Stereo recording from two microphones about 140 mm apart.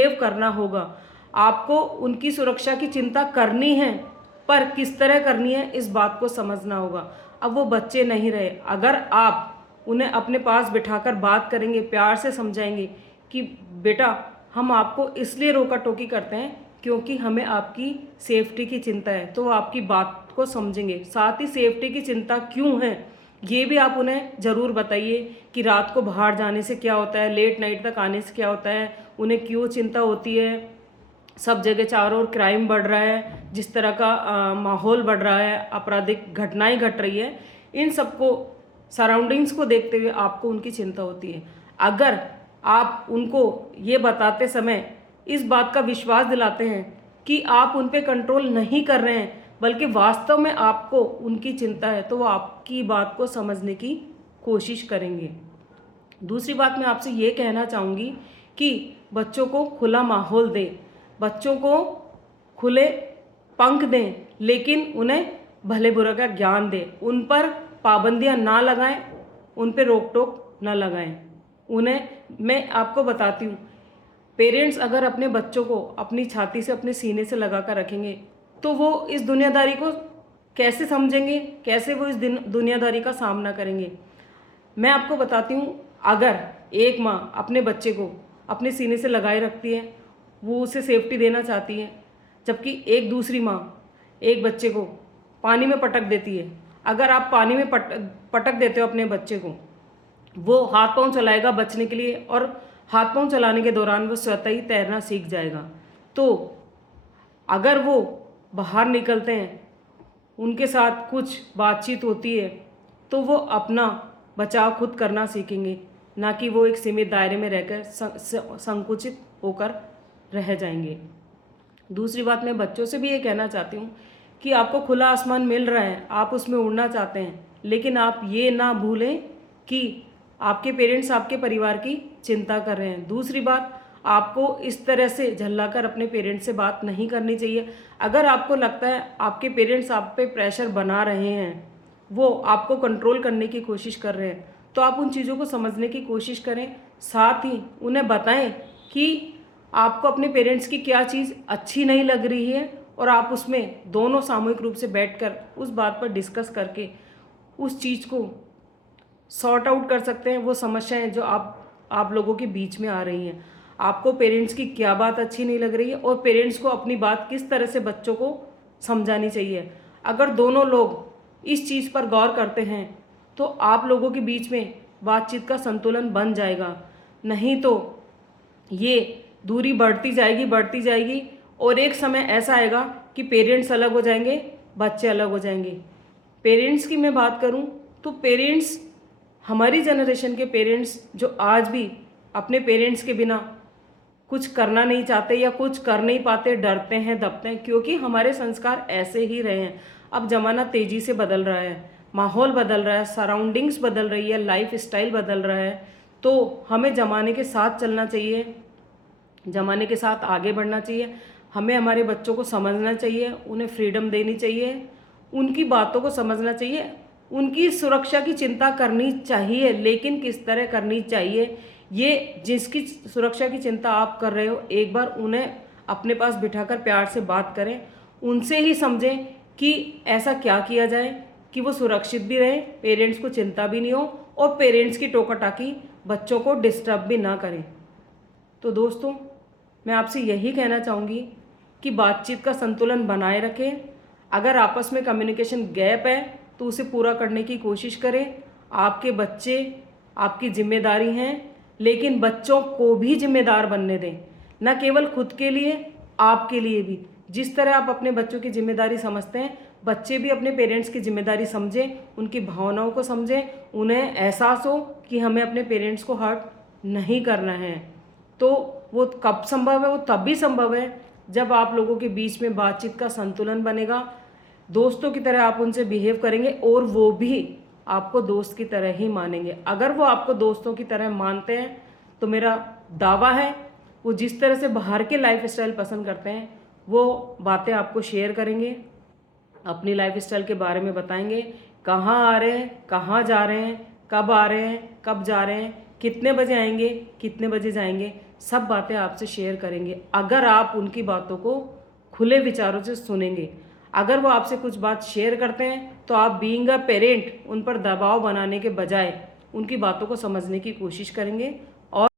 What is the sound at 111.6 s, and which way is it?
A woman's voice, 25° right (ahead or behind).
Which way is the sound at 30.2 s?
25° right (ahead or behind).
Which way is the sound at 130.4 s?
15° right (ahead or behind).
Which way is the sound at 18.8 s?
25° right (ahead or behind).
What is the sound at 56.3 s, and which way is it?
Speech, 20° right (ahead or behind).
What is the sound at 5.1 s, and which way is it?
A woman's voice, 20° right (ahead or behind).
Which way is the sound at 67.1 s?
30° right (ahead or behind).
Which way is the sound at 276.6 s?
55° right (ahead or behind).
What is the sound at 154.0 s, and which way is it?
A woman's voice, 25° right (ahead or behind).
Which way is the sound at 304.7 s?
60° right (ahead or behind).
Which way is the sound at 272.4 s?
30° right (ahead or behind).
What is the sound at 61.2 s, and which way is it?
A woman's voice, 50° right (ahead or behind).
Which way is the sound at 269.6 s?
20° right (ahead or behind).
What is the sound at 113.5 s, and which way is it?
A woman's voice, 25° right (ahead or behind).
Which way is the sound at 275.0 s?
15° right (ahead or behind).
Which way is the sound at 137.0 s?
20° right (ahead or behind).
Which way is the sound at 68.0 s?
20° right (ahead or behind).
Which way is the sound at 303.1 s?
40° right (ahead or behind).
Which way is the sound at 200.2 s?
20° right (ahead or behind).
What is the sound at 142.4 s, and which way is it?
Speech, 15° right (ahead or behind).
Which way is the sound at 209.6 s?
20° right (ahead or behind).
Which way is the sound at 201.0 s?
20° right (ahead or behind).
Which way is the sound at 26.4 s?
20° right (ahead or behind).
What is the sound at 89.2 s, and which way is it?
A woman's voice, 15° right (ahead or behind).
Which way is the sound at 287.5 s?
15° right (ahead or behind).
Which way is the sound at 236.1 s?
25° right (ahead or behind).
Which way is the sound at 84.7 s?
20° right (ahead or behind).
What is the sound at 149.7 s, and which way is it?
A woman's voice, 20° right (ahead or behind).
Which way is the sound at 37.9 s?
55° right (ahead or behind).